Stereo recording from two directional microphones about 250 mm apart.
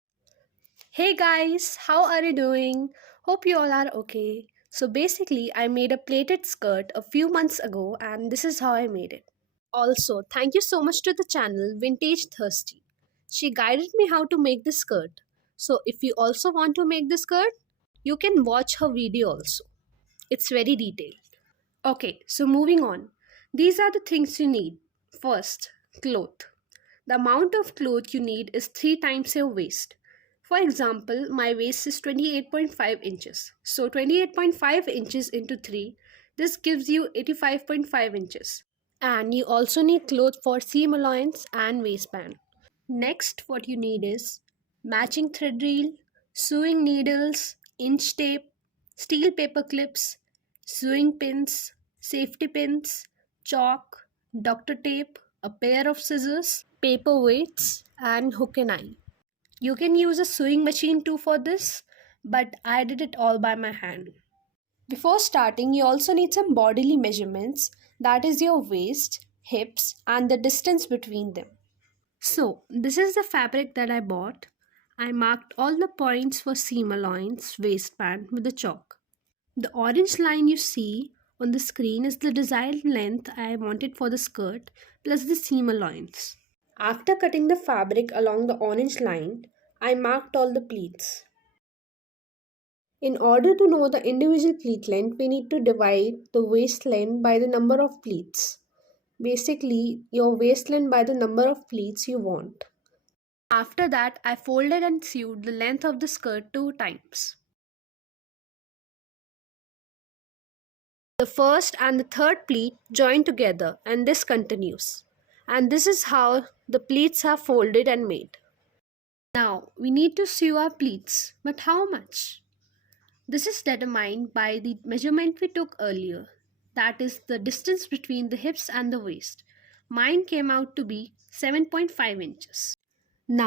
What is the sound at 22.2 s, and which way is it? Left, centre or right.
A woman's voice, right.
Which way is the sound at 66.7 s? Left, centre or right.
Right.